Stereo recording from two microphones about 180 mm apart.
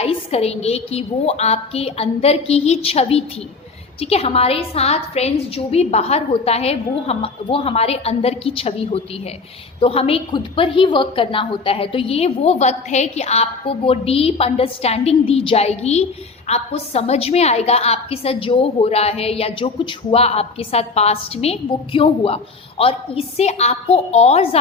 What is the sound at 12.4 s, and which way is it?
A woman's voice, 35° left (ahead or behind).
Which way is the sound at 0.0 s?
35° left (ahead or behind).